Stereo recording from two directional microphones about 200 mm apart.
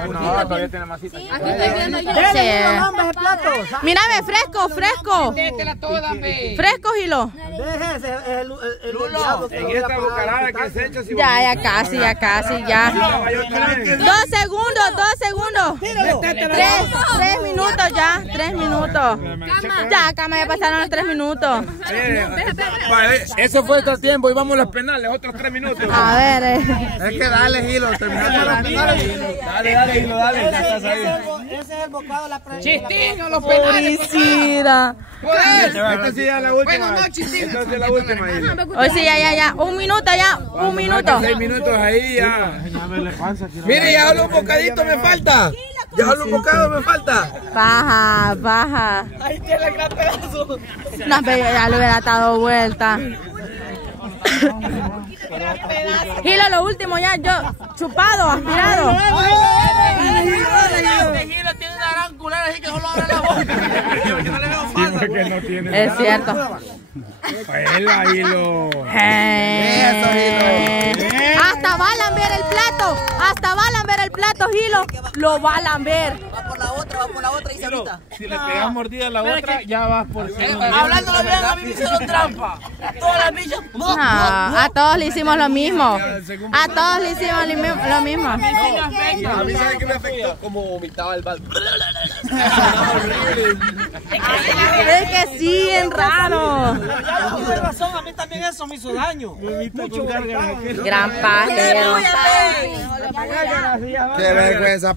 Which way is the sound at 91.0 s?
15° left (ahead or behind).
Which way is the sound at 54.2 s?
Centre (ahead or behind).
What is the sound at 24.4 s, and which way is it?
A man's voice, 50° right (ahead or behind).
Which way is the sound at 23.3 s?
40° right (ahead or behind).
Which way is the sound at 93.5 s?
45° right (ahead or behind).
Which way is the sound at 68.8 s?
5° left (ahead or behind).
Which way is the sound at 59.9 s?
40° right (ahead or behind).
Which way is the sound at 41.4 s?
45° right (ahead or behind).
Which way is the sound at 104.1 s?
55° right (ahead or behind).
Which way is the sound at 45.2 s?
25° left (ahead or behind).